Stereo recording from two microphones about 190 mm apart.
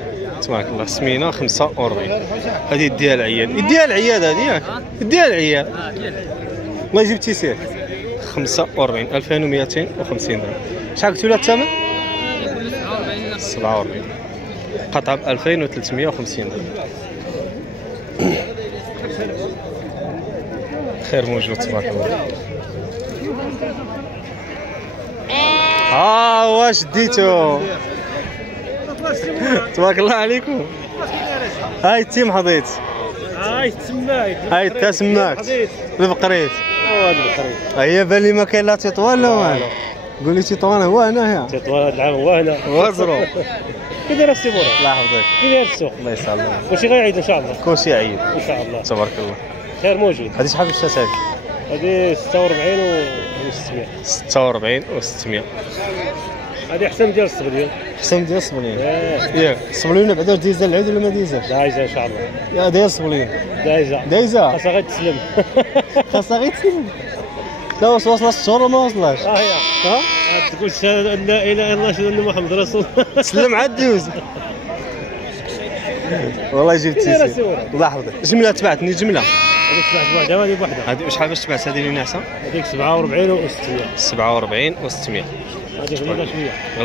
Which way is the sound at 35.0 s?
10° left (ahead or behind).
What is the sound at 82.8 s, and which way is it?
A man's voice, 35° left (ahead or behind).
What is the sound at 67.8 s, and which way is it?
A man's voice, 15° left (ahead or behind).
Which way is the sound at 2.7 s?
Centre (ahead or behind).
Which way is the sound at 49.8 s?
45° left (ahead or behind).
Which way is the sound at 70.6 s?
35° left (ahead or behind).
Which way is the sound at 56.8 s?
50° left (ahead or behind).